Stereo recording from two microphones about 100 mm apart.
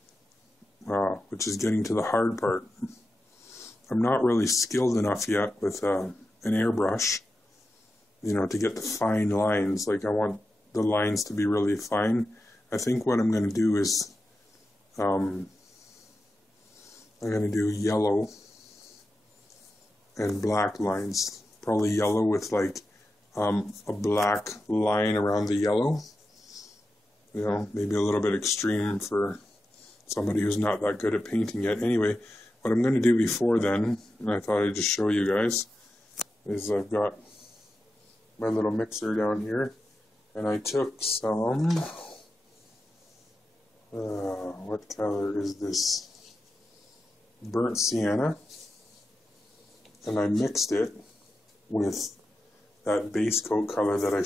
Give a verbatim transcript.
uh, which is getting to the hard part. I'm not really skilled enough yet with uh, an airbrush, you know, to get the fine lines. Like, I want the lines to be really fine. I think what I'm going to do is um, I'm going to do yellow and black lines. Probably yellow with like um, a black line around the yellow. You know, maybe a little bit extreme for somebody who's not that good at painting yet. Anyway, what I'm going to do before then, and I thought I'd just show you guys, is I've got my little mixer down here, and I took some, uh, what color is this? Burnt sienna, and I mixed it with that base coat color that I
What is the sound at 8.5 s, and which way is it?
Speech, 30° left (ahead or behind).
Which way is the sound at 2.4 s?
20° left (ahead or behind).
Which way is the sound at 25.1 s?
40° left (ahead or behind).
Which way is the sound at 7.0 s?
30° left (ahead or behind).